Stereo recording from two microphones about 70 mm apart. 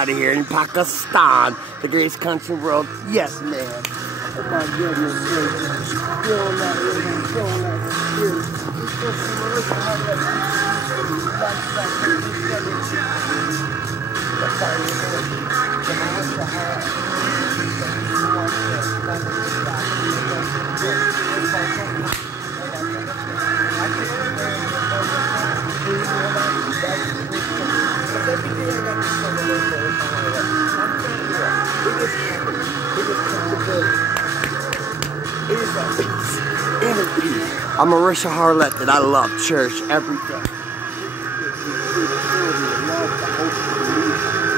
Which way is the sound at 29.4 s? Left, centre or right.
Right.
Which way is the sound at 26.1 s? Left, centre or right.
Right.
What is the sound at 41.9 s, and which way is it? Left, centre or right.
Vehicle, right.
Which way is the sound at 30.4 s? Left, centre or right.
Right.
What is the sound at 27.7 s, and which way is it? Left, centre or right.
Music, right.